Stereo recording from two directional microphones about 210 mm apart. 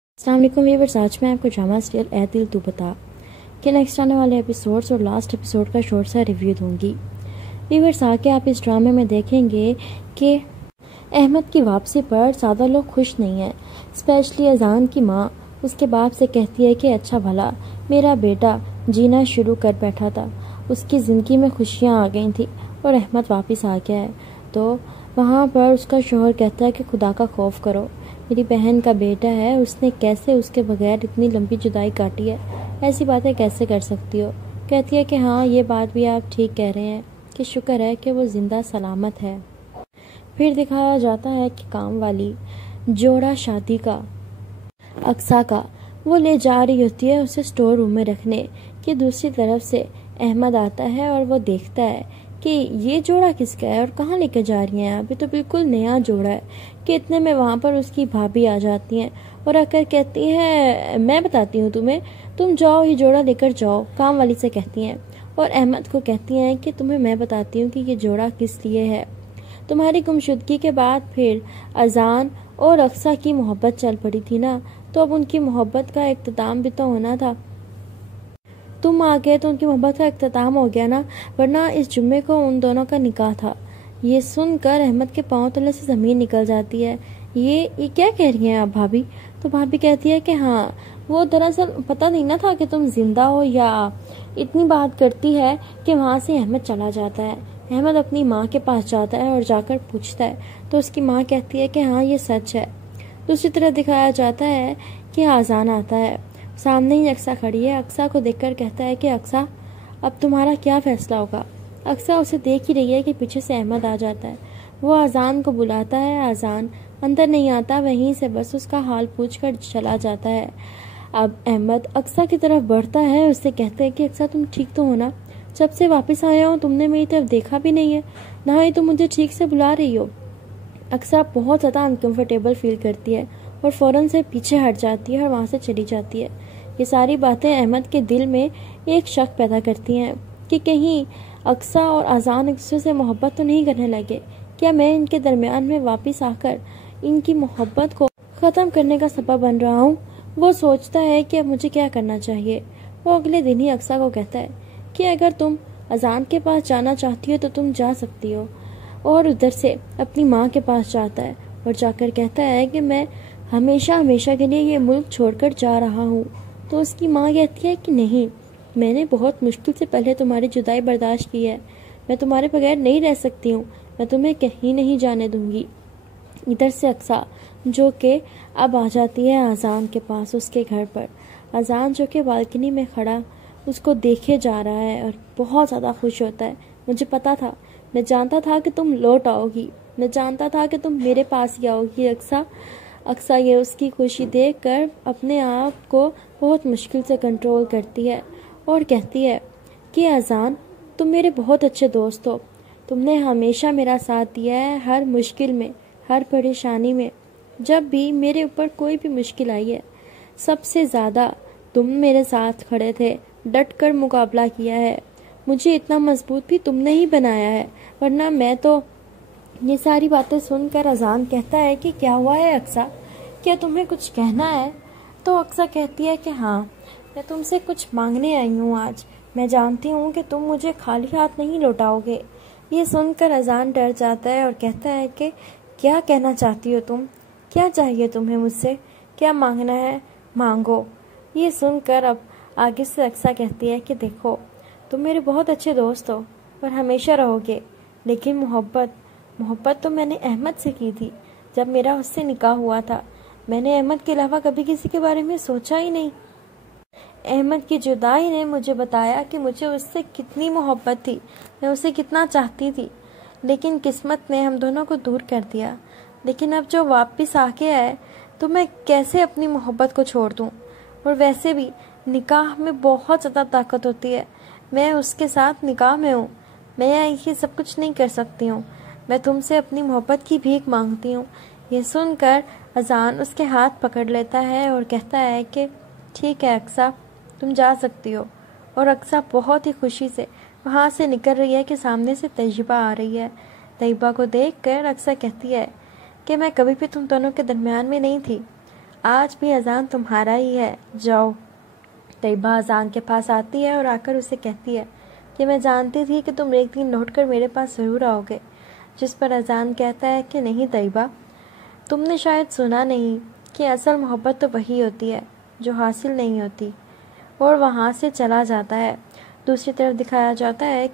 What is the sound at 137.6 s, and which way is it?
A woman's voice, 30° right (ahead or behind).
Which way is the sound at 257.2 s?
30° right (ahead or behind).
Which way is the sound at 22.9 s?
25° right (ahead or behind).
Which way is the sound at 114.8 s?
30° right (ahead or behind).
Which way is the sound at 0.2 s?
30° right (ahead or behind).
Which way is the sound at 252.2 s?
25° right (ahead or behind).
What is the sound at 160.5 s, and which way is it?
A woman's voice, 30° right (ahead or behind).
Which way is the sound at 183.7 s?
30° right (ahead or behind).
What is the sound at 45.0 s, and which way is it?
Speech, 30° right (ahead or behind).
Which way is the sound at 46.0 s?
25° right (ahead or behind).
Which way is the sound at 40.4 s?
25° right (ahead or behind).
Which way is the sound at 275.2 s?
25° right (ahead or behind).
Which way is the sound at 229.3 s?
30° right (ahead or behind).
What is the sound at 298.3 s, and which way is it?
A woman's voice, 30° right (ahead or behind).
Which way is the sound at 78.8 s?
30° right (ahead or behind).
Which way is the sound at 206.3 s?
30° right (ahead or behind).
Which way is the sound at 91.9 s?
25° right (ahead or behind).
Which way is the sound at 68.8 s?
35° right (ahead or behind).